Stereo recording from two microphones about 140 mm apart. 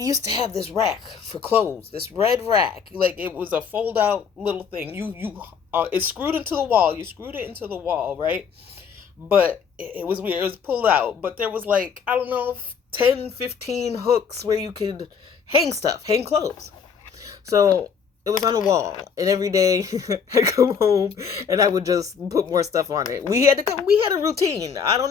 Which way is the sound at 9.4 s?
10° right (ahead or behind).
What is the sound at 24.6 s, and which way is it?
Speech, 25° right (ahead or behind).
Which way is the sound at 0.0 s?
25° right (ahead or behind).